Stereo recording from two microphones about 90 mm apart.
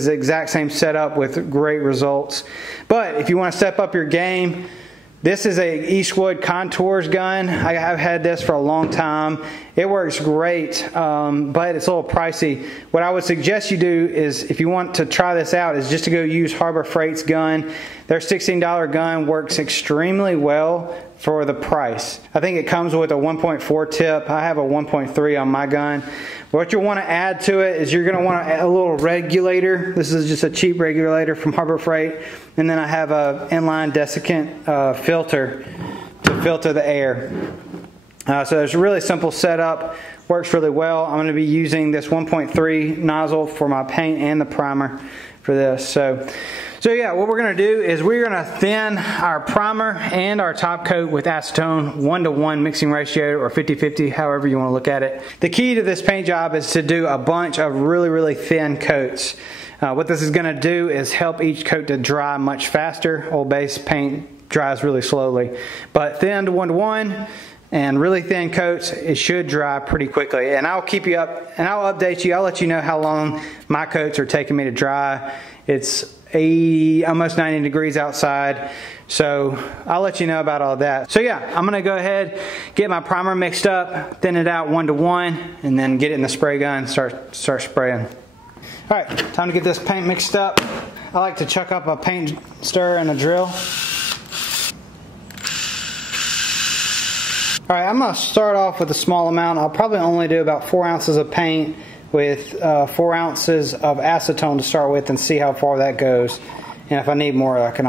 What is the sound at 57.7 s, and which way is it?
Speech, 10° right (ahead or behind).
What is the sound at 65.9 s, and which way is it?
Speech, 10° right (ahead or behind).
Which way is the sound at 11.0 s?
15° right (ahead or behind).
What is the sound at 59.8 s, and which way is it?
A man's voice, 10° right (ahead or behind).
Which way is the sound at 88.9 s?
55° left (ahead or behind).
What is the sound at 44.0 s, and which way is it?
A man's voice, 5° right (ahead or behind).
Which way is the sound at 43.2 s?
5° left (ahead or behind).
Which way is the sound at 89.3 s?
35° left (ahead or behind).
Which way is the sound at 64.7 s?
10° right (ahead or behind).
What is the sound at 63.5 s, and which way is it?
A man's voice, 10° right (ahead or behind).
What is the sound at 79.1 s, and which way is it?
A man's voice, 15° right (ahead or behind).